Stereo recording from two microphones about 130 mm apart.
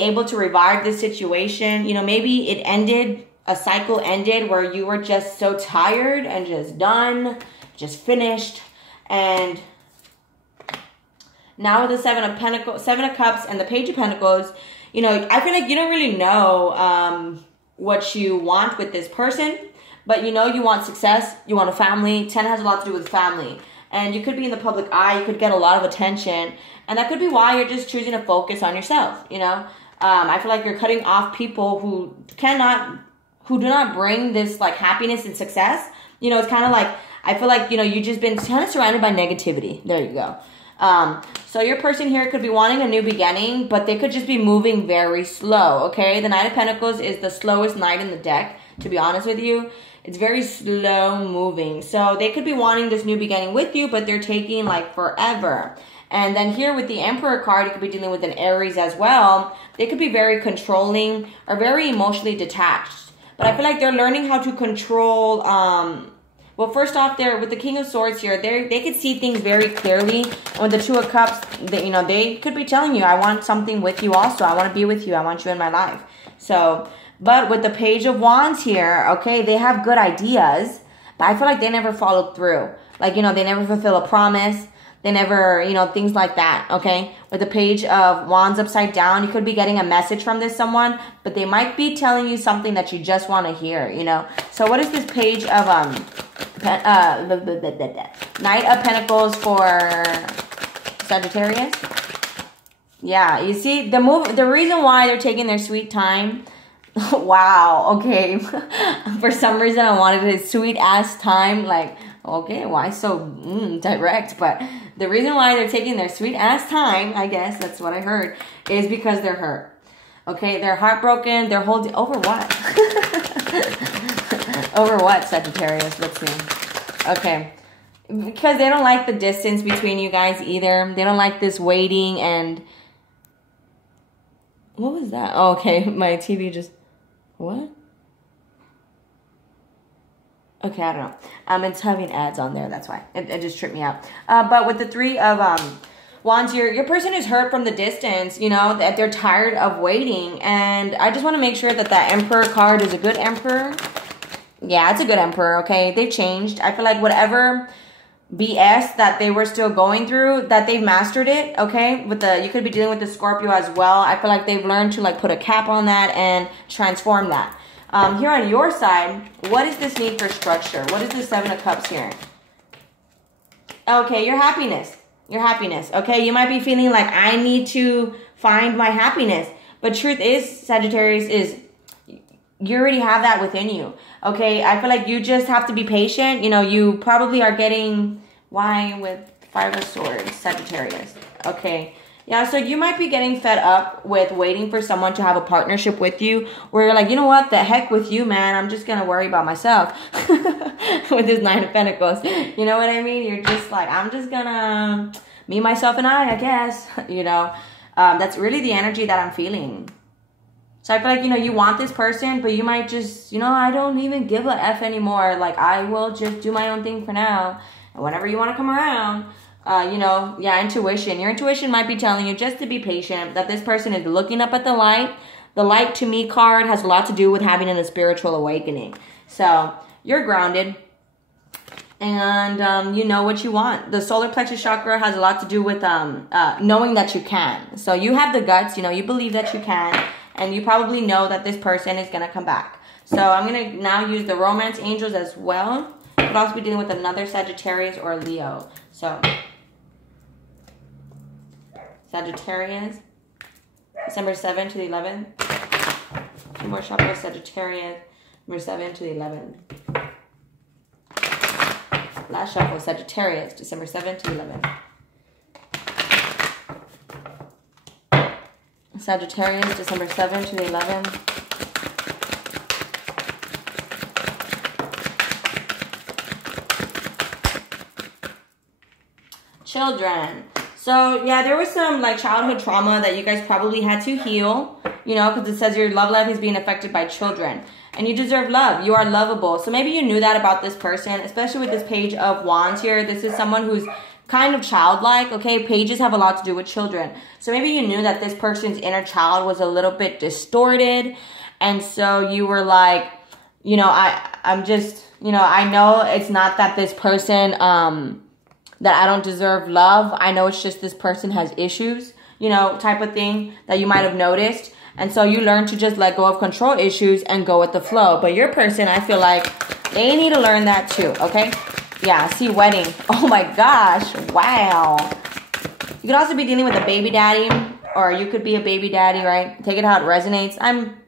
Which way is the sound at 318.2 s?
80° left.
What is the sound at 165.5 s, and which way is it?
A woman's voice, 35° left (ahead or behind).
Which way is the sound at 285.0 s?
35° left (ahead or behind).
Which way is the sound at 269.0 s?
40° left (ahead or behind).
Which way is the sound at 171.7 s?
35° left (ahead or behind).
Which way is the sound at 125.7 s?
5° right (ahead or behind).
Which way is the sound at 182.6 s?
30° left (ahead or behind).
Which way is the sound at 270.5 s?
10° left (ahead or behind).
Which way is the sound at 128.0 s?
30° left (ahead or behind).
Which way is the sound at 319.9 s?
40° left (ahead or behind).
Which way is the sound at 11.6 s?
45° left (ahead or behind).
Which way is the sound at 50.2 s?
55° left (ahead or behind).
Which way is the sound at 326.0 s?
35° left (ahead or behind).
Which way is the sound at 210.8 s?
30° left (ahead or behind).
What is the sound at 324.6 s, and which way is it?
Speech, 10° left (ahead or behind).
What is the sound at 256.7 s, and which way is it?
A woman's voice, 40° left (ahead or behind).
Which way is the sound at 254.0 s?
45° left (ahead or behind).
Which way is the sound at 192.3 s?
30° left (ahead or behind).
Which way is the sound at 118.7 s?
35° left (ahead or behind).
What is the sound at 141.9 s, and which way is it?
Speech, 45° left (ahead or behind).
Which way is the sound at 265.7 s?
10° left (ahead or behind).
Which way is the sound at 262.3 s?
45° left (ahead or behind).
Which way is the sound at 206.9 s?
30° left (ahead or behind).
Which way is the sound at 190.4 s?
25° left (ahead or behind).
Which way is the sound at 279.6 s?
40° left (ahead or behind).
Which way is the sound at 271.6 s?
10° left (ahead or behind).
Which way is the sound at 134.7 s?
50° left (ahead or behind).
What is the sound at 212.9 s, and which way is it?
Speech, 30° left (ahead or behind).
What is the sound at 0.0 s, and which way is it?
Speech, 35° left (ahead or behind).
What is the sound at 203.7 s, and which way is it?
A woman's voice, 45° left (ahead or behind).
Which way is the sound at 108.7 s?
50° left (ahead or behind).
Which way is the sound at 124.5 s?
30° left (ahead or behind).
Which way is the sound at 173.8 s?
35° left (ahead or behind).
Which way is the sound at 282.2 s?
45° left (ahead or behind).